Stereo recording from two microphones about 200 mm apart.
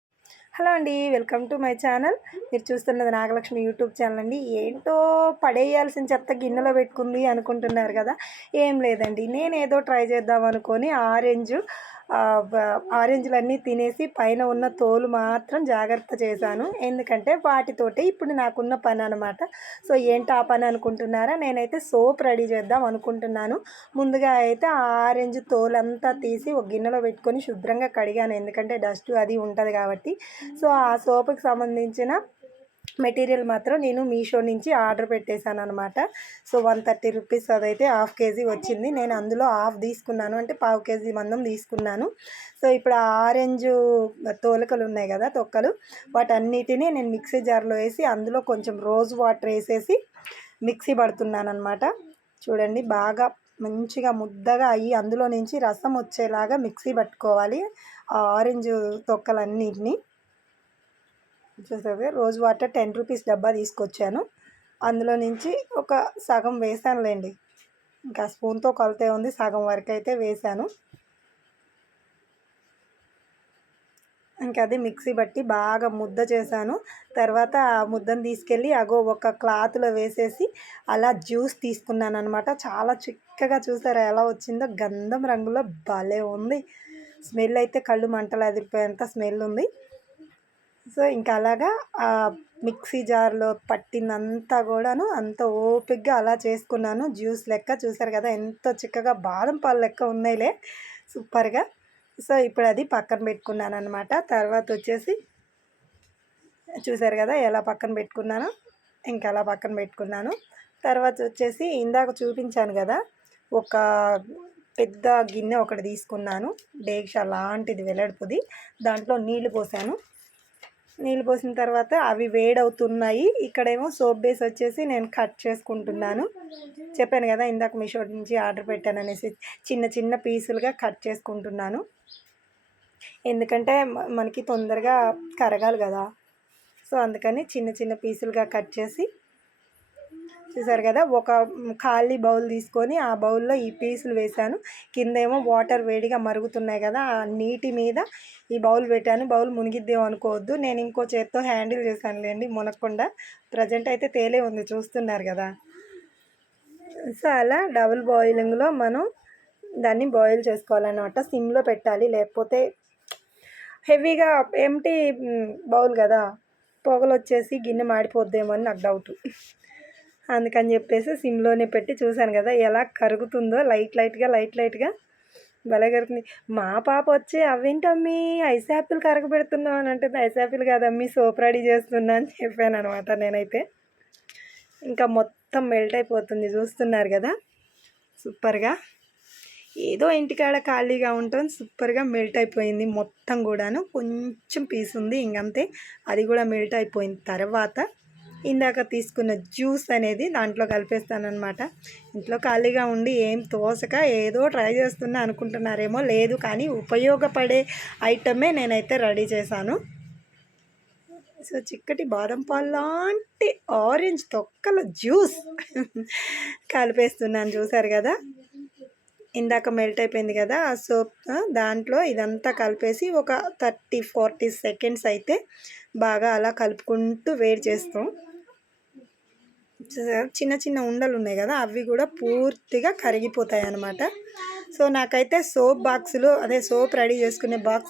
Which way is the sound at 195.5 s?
5° right (ahead or behind).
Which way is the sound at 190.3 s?
5° right (ahead or behind).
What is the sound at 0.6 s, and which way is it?
Speech, centre (ahead or behind).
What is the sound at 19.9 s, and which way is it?
Speech, 5° right (ahead or behind).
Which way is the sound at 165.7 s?
10° right (ahead or behind).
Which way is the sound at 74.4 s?
Centre (ahead or behind).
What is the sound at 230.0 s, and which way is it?
Speech, centre (ahead or behind).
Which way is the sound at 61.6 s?
Centre (ahead or behind).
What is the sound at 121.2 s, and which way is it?
Speech, 10° left (ahead or behind).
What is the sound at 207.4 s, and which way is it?
Speech, 10° left (ahead or behind).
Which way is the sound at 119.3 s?
5° left (ahead or behind).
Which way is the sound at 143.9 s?
10° left (ahead or behind).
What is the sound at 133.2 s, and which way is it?
Speech, 10° left (ahead or behind).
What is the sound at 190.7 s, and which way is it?
Speech, 5° left (ahead or behind).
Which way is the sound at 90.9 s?
Centre (ahead or behind).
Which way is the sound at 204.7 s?
10° left (ahead or behind).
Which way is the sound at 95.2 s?
Centre (ahead or behind).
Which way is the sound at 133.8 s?
Centre (ahead or behind).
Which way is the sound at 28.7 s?
5° right (ahead or behind).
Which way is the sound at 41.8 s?
10° left (ahead or behind).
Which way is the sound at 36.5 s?
Centre (ahead or behind).